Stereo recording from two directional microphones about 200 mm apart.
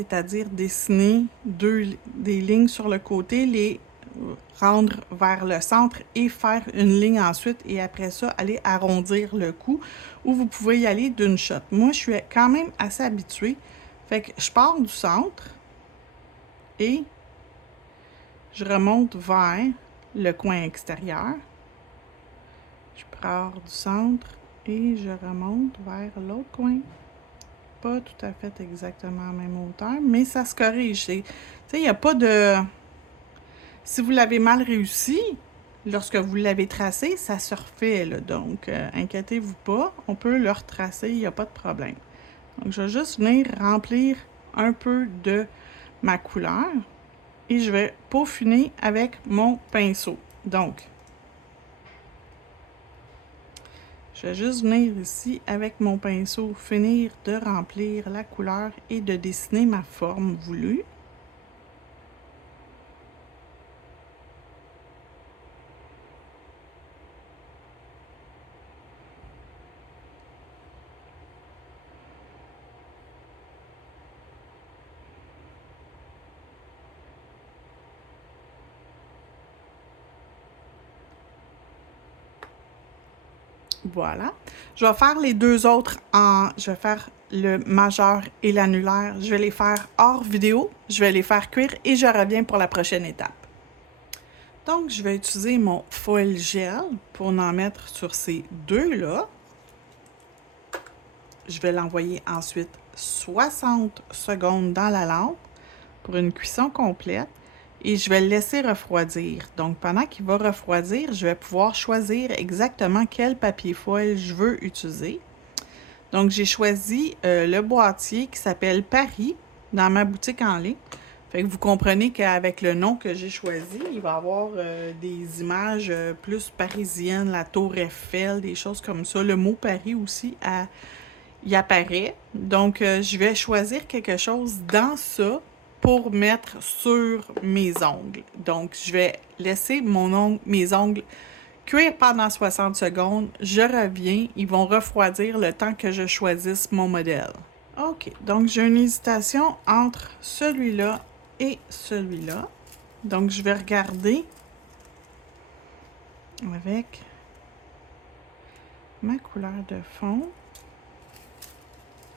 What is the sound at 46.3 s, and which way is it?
Speech, 50° right (ahead or behind).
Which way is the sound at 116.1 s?
50° right (ahead or behind).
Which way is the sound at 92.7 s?
50° right (ahead or behind).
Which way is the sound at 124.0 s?
40° right (ahead or behind).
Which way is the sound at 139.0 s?
50° right (ahead or behind).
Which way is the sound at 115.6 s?
50° right (ahead or behind).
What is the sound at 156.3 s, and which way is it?
Speech, 50° right (ahead or behind).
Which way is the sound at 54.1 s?
50° right (ahead or behind).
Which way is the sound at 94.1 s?
55° right (ahead or behind).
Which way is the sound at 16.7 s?
50° right (ahead or behind).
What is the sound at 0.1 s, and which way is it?
Speech, 50° right (ahead or behind).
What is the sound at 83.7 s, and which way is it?
Speech, 50° right (ahead or behind).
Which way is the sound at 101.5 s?
55° right (ahead or behind).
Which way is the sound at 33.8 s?
50° right (ahead or behind).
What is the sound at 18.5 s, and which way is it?
Speech, 50° right (ahead or behind).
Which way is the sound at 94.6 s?
55° right (ahead or behind).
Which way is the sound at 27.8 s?
50° right (ahead or behind).